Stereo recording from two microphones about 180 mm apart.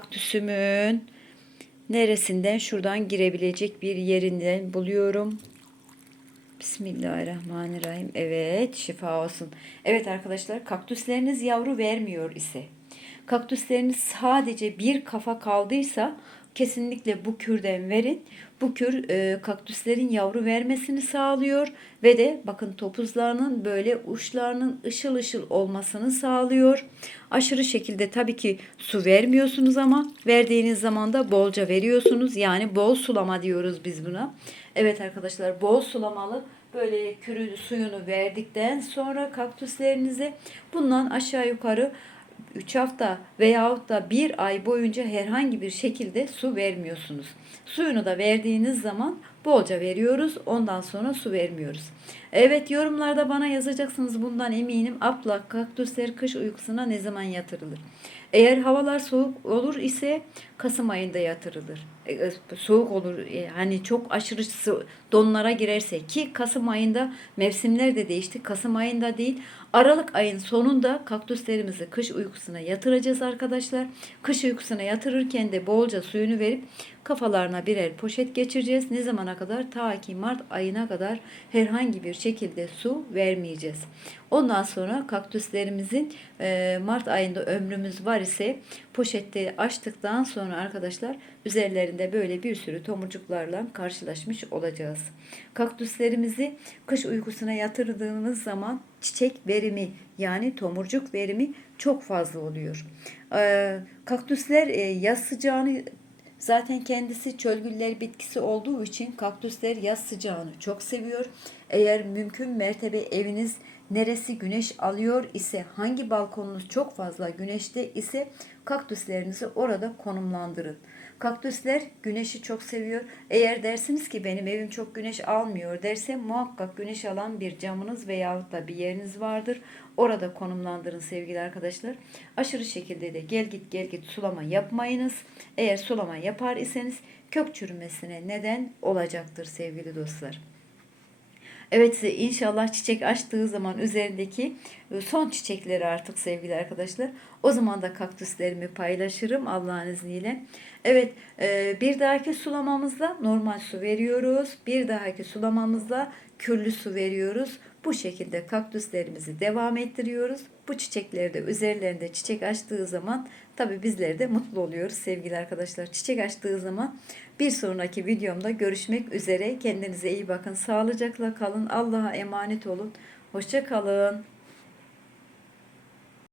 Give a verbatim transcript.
kaktüsümün neresinden, şuradan girebilecek bir yerinden buluyorum. Bismillahirrahmanirrahim. Evet, şifa olsun. Evet arkadaşlar, kaktüsleriniz yavru vermiyor ise, kaktüsleriniz sadece bir kafa kaldıysa kesinlikle bu kürden verin. Bu kür e, kaktüslerin yavru vermesini sağlıyor ve de bakın topuzlarının böyle uçlarının ışıl ışıl olmasını sağlıyor. Aşırı şekilde tabii ki su vermiyorsunuz ama verdiğiniz zaman da bolca veriyorsunuz. Yani bol sulama diyoruz biz buna. Evet arkadaşlar, bol sulamalı böyle kürü suyunu verdikten sonra kaktüslerinize bundan aşağı yukarı üç hafta veyahut da bir ay boyunca herhangi bir şekilde su vermiyorsunuz. Suyunu da verdiğiniz zaman bolca veriyoruz. Ondan sonra su vermiyoruz. Evet, yorumlarda bana yazacaksınız, bundan eminim. Abla, kaktüsler kış uykusuna ne zaman yatırılır? Eğer havalar soğuk olur ise Kasım ayında yatırılır. E, soğuk olur, e, hani çok aşırı donlara girerse, ki Kasım ayında mevsimler de değişti. Kasım ayında değil, Aralık ayın sonunda kaktüslerimizi kış uykusuna yatıracağız arkadaşlar. Kış uykusuna yatırırken de bolca suyunu verip kafalarına birer poşet geçireceğiz. Ne zamana kadar? Ta ki Mart ayına kadar herhangi bir şekilde su vermeyeceğiz. Ondan sonra kaktüslerimizin e, Mart ayında ömrümüz var ise poşette açtıktan sonra arkadaşlar üzerlerinde böyle bir sürü tomurcuklarla karşılaşmış olacağız. Kaktüslerimizi kış uykusuna yatırdığımız zaman çiçek verimi, yani tomurcuk verimi çok fazla oluyor. Ee, kaktüsler e, yaz sıcağını, zaten kendisi çölgüller bitkisi olduğu için kaktüsler yaz sıcağını çok seviyor. Eğer mümkün mertebe eviniz neresi güneş alıyor ise, hangi balkonunuz çok fazla güneşte ise kaktüslerinizi orada konumlandırın. Kaktüsler güneşi çok seviyor. Eğer dersiniz ki benim evim çok güneş almıyor derse, muhakkak güneş alan bir camınız veyahut da bir yeriniz vardır. Orada konumlandırın sevgili arkadaşlar. Aşırı şekilde de gel git gel git sulama yapmayınız. Eğer sulama yapar iseniz kök çürümesine neden olacaktır sevgili dostlar. Evet, inşallah çiçek açtığı zaman üzerindeki son çiçekleri artık sevgili arkadaşlar, o zaman da kaktüslerimi paylaşırım Allah'ın izniyle. Evet, bir dahaki sulamamızda normal su veriyoruz. Bir dahaki sulamamızda kürlü su veriyoruz. Bu şekilde kaktüslerimizi devam ettiriyoruz. Bu çiçekleri de üzerlerinde çiçek açtığı zaman tabii bizler de mutlu oluyoruz sevgili arkadaşlar. Çiçek açtığı zaman bir sonraki videomda görüşmek üzere. Kendinize iyi bakın. Sağlıcakla kalın. Allah'a emanet olun. Hoşça kalın.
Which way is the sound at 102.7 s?
15° left (ahead or behind).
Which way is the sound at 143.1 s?
5° right (ahead or behind).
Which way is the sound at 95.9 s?
5° left (ahead or behind).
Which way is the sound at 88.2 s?
5° right (ahead or behind).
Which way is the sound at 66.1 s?
5° right (ahead or behind).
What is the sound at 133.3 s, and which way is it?
Speech, 10° left (ahead or behind).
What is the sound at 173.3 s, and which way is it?
A woman's voice, 5° right (ahead or behind).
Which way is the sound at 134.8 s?
5° left (ahead or behind).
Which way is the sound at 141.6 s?
5° right (ahead or behind).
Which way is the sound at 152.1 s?
5° right (ahead or behind).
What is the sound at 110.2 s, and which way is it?
A woman's voice, 25° left (ahead or behind).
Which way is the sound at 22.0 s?
5° right (ahead or behind).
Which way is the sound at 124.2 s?
10° left (ahead or behind).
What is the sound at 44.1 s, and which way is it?
Speech, 5° right (ahead or behind).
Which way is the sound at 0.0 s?
Centre (ahead or behind).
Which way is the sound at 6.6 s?
5° right (ahead or behind).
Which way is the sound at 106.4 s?
20° left (ahead or behind).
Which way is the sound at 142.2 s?
10° left (ahead or behind).